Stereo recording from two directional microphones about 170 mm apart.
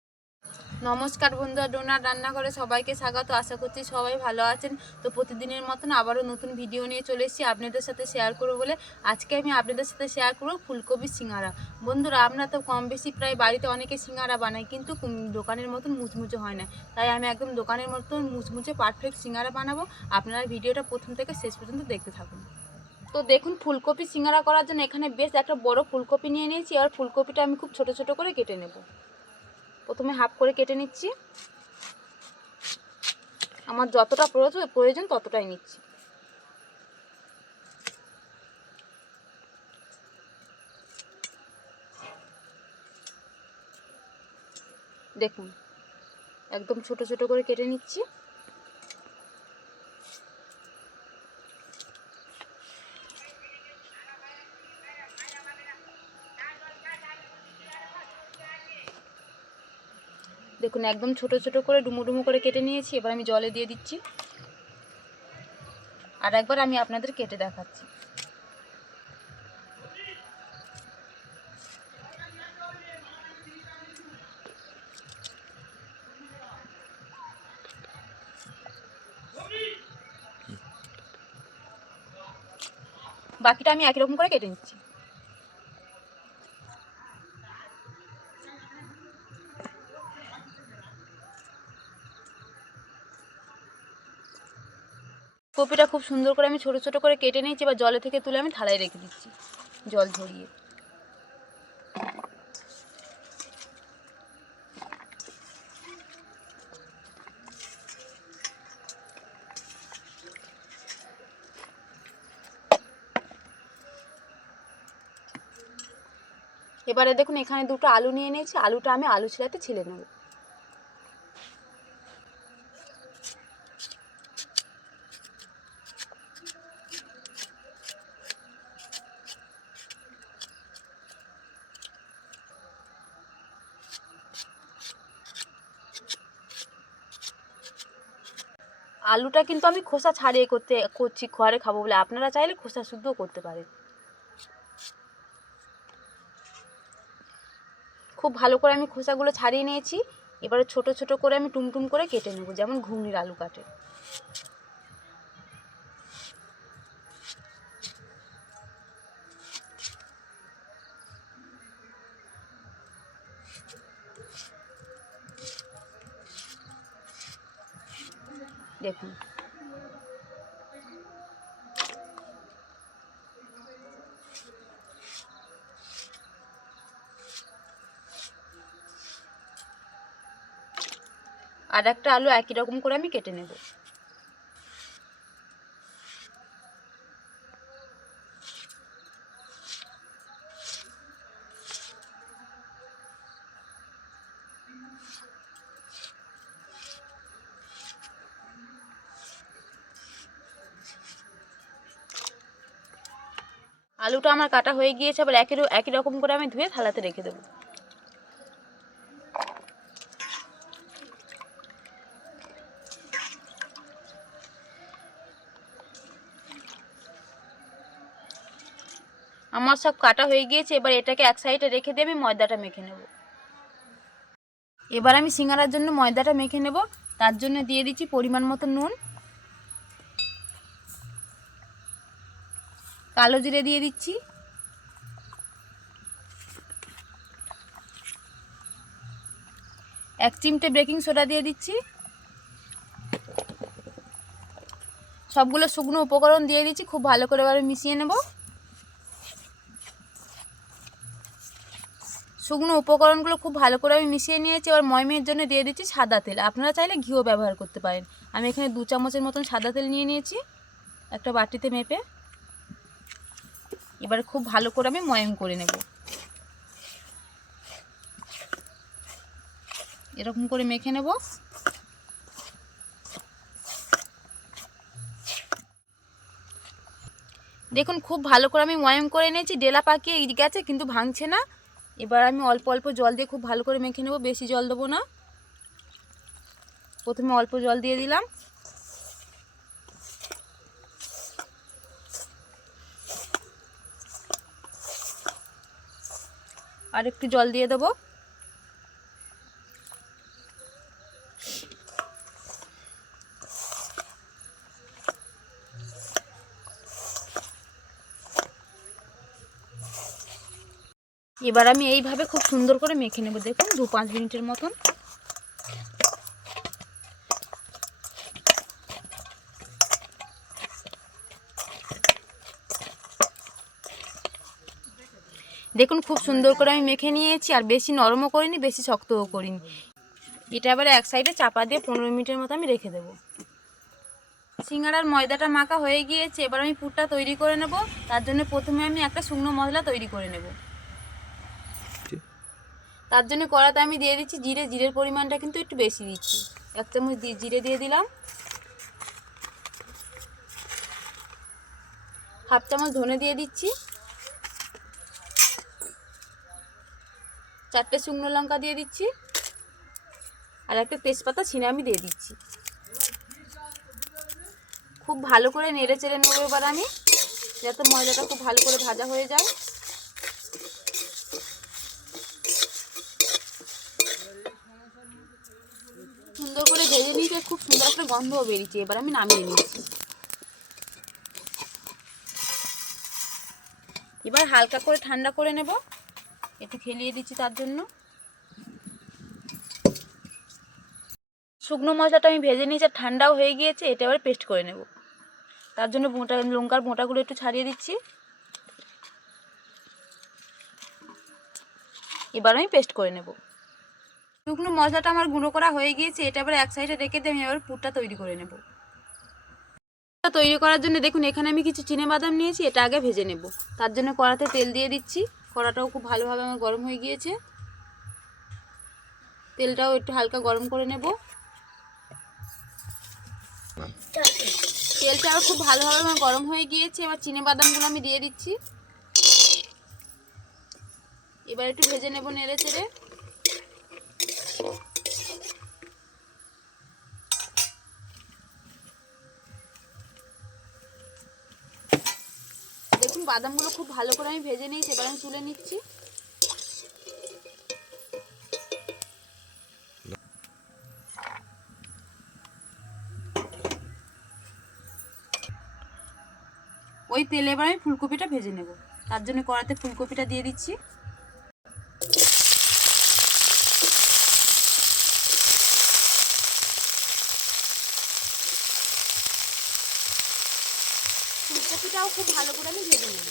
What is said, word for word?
নমস্কার বন্ধুরা, ডোনার রান্নাঘরে সবাইকে স্বাগত। আশা করছি সবাই ভালো আছেন। তো প্রতিদিনের মতন আবারও নতুন ভিডিও নিয়ে চলে এসেছি আপনাদের সাথে শেয়ার করব বলে। আজকে আমি আপনাদের সাথে শেয়ার করব ফুলকপির সিঙ্গারা। বন্ধুরা, আমরা তো কম বেশি প্রায় বাড়িতে অনেকে সিঙ্গারা বানাই, কিন্তু দোকানের মতন মুচমুচে হয় না। তাই আমি একদম দোকানের মতন মুচমুচে পারফেক্ট সিঙ্গারা বানাবো। আপনারা ভিডিওটা প্রথম থেকে শেষ পর্যন্ত দেখতে থাকুন। তো দেখুন, ফুলকপি সিঙ্গারা করার জন্য এখানে বেশ একটা বড় ফুলকপি নিয়ে নিয়েছি। আর ফুলকপিটা আমি খুব ছোট ছোট করে কেটে নেব। প্রথমে হাফ করে কেটে নিচ্ছি। আমার যতটা প্রয়োজন ততটাই নিচ্ছি। দেখুন, একদম ছোট ছোট করে কেটে নিচ্ছি। দেখুন, একদম ছোট ছোট করে ডুমো ডুমো করে কেটে নিয়েছি। এবার আমি জলে দিয়ে দিচ্ছি। আর একবার আমি আপনাদের কেটে দেখাচ্ছি। বাকিটা আমি একই রকম করে কেটে নিচ্ছি। কপিটা খুব সুন্দর করে আমি ছোট ছোট করে কেটে নিয়েছি। এবার জলে থেকে তুলে আমি থালায় রেখে দিচ্ছি, জল ঝরিয়ে। এবারে দেখুন, এখানে দুটো আলু নিয়ে নিয়েছি। আলুটা আমি আলু ছিলাতে ছিলে নেব। আলুটা কিন্তু আমি খোসা ছাড়িয়ে করতে করছি ঘরে খাবো বলে। আপনারা চাইলে খোসা শুদ্ধও করতে পারেন। খুব ভালো করে আমি খোসাগুলো ছাড়িয়ে নিয়েছি। এবারে ছোট ছোট করে আমি টুমটুম করে কেটে নেব, যেমন ঘুগনির আলু কাটে। দেখুন, আর একটা আলু একই রকম করে আমি কেটে নেব। আলুটা আমার কাটা হয়ে গিয়েছে। আবার একই একই রকম করে আমি ধুয়ে থালাতে রেখে দেবো। আমার সব কাটা হয়ে গিয়েছে। এবার এটাকে এক সাইডে রেখে দিয়ে আমি ময়দাটা মেখে নেব। এবার আমি সিঙ্গারার জন্য ময়দাটা মেখে নেব। তার জন্য দিয়ে দিচ্ছি পরিমাণ মতো নুন, কালো জিরে দিয়ে দিচ্ছি, এক চিমটে বেকিং সোডা দিয়ে দিচ্ছি, সবগুলো শুকনো উপকরণ দিয়ে দিচ্ছি, খুব ভালো করে এবারে মিশিয়ে নেব। শুকনো উপকরণগুলো খুব ভালো করে আমি মিশিয়ে নিয়েছি। এবার ময়মের জন্য দিয়ে দিচ্ছি সাদা তেল, আপনারা চাইলে ঘিও ব্যবহার করতে পারেন। আমি এখানে দু চামচের মতন সাদা তেল নিয়ে নিয়েছি একটা বাটিতে মেপে। এবার খুব ভালো করে আমি ময়ম করে নেব। এরকম করে মেখে নেব। দেখুন খুব ভালো করে আমি ময়ম করে নিয়েছি, ডেলা পাকিয়ে গেছে কিন্তু ভাঙছে না। এবার আমি অল্প অল্প জল দিয়ে খুব ভালো করে মেখে নেব, বেশি জল দেবো না। প্রথমে অল্প জল দিয়ে দিলাম, আর একটু জল দিয়ে দেবো। এবার আমি এইভাবে খুব সুন্দর করে মেখে নেব, দেখুন দু পাঁচ মিনিটের মতন। দেখুন খুব সুন্দর করে আমি মেখে নিয়েছি, আর বেশি নরমও করিনি বেশি শক্তও করিনি। এটা এবারে এক সাইডে চাপা দিয়ে পনেরো মিনিটের মতো আমি রেখে দেবো। সিঙ্গাড়ার ময়দাটা মাখা হয়ে গিয়েছে, এবার আমি পুরটা তৈরি করে নেব। তার জন্য প্রথমে আমি একটা শুকনো মশলা তৈরি করে নেব। তার জন্য কড়াতে আমি দিয়ে দিচ্ছি জিরে, জিরের পরিমাণটা কিন্তু একটু বেশি দিচ্ছি। এক চামচ জিরে দিয়ে দিলাম, হাফ চামচ ধনে দিয়ে দিচ্ছি, চারটে শুকনো লঙ্কা দিয়ে দিচ্ছি, আর একটা তেজপাতা ছিঁড়ে আমি দিয়ে দিচ্ছি। খুব ভালো করে নেড়ে চেড়ে নেবো এবার আমি, যাতে ময়দাটা খুব ভালো করে ভাজা হয়ে যায়। সুন্দর করে ভেজে নিয়ে খুব সুন্দর একটা গন্ধও বেরিয়েছে। এবার আমি নামিয়ে নিচ্ছি। এবার হালকা করে ঠান্ডা করে নেব, একটু খেলিয়ে দিচ্ছি তার জন্য। শুকনো মশলাটা আমি ভেজে নিয়েছি, ঠান্ডাও হয়ে গিয়েছে। এটা এবার পেস্ট করে নেব। তার জন্য বোঁটা লঙ্কার বোঁটাগুলো একটু ছাড়িয়ে দিচ্ছি। এবার আমি পেস্ট করে নেব। শুকনো মশলাটা আমার গুঁড়ো করা হয়ে গিয়েছে। এটা এবার এক সাইডে রেখে দিয়ে আমি এবার পুরটা তৈরি করে নেব। তৈরি করার জন্য দেখুন এখানে আমি কিছু চিনেবাদাম নিয়েছি, এটা আগে ভেজে নেব। তার জন্য কড়াতে তেল দিয়ে দিচ্ছি। কড়াটাও খুব ভালোভাবে আমার গরম হয়ে গিয়েছে। তেলটাও একটু হালকা গরম করে নেব। তেলটা আর খুব ভালোভাবে আমার গরম হয়ে গিয়েছে। এবার চিনেবাদামগুলো আমি দিয়ে দিচ্ছি। এবার একটু ভেজে নেব নেড়ে চেড়ে। দেখুন বাদামগুলো খুব ভালো করে আমি ভেজে নিয়েছি। এবার আমি তুলে নিচ্ছি। ওই তেলে এবার আমি ফুলকপিটা ভেজে নেব। তার জন্য কড়াতে ফুলকপিটা দিয়ে দিচ্ছি। ফুলকপিটাও খুব ভালো করে আমি ভেজে নেব।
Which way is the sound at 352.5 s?
25° right (ahead or behind).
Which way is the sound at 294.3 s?
45° left (ahead or behind).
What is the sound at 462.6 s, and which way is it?
Frying, 25° left (ahead or behind).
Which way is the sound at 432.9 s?
25° left (ahead or behind).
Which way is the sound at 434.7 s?
35° left (ahead or behind).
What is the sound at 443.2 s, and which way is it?
Speech, 25° right (ahead or behind).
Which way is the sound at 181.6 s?
Centre (ahead or behind).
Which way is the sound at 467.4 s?
25° left (ahead or behind).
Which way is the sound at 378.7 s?
20° right (ahead or behind).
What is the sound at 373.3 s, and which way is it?
Stir, 5° left (ahead or behind).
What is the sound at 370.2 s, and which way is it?
Cutlery, 5° left (ahead or behind).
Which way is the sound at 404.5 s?
5° left (ahead or behind).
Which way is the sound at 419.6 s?
25° right (ahead or behind).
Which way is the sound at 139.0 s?
10° left (ahead or behind).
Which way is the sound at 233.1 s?
15° left (ahead or behind).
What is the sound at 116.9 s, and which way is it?
Speech, 20° left (ahead or behind).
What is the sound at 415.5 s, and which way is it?
A woman's voice, 15° right (ahead or behind).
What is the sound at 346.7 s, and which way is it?
A woman's voice, 25° right (ahead or behind).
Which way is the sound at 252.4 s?
15° left (ahead or behind).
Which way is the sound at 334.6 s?
Centre (ahead or behind).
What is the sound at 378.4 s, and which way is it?
A woman's voice, 20° right (ahead or behind).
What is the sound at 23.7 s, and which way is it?
Speech, 25° left (ahead or behind).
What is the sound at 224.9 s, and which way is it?
A woman's voice, 15° left (ahead or behind).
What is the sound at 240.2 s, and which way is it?
Speech, 15° left (ahead or behind).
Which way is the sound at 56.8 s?
70° left (ahead or behind).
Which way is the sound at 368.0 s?
Centre (ahead or behind).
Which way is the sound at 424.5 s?
Centre (ahead or behind).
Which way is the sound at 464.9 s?
25° left (ahead or behind).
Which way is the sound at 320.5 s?
25° left (ahead or behind).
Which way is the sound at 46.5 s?
20° left (ahead or behind).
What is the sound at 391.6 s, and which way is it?
Speech, 10° left (ahead or behind).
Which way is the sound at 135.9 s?
30° left (ahead or behind).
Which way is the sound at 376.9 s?
25° right (ahead or behind).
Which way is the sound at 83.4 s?
10° left (ahead or behind).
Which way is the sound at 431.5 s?
25° right (ahead or behind).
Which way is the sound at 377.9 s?
25° right (ahead or behind).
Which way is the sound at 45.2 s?
20° left (ahead or behind).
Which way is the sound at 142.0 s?
10° left (ahead or behind).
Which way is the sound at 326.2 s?
10° left (ahead or behind).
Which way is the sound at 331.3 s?
10° left (ahead or behind).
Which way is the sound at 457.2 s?
20° left (ahead or behind).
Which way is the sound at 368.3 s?
20° right (ahead or behind).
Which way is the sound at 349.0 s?
30° right (ahead or behind).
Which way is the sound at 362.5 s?
Centre (ahead or behind).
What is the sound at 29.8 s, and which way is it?
Speech, 20° left (ahead or behind).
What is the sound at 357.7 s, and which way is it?
A woman's voice, 25° right (ahead or behind).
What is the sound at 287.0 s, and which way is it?
Speech, 25° left (ahead or behind).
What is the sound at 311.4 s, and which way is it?
Speech, 10° left (ahead or behind).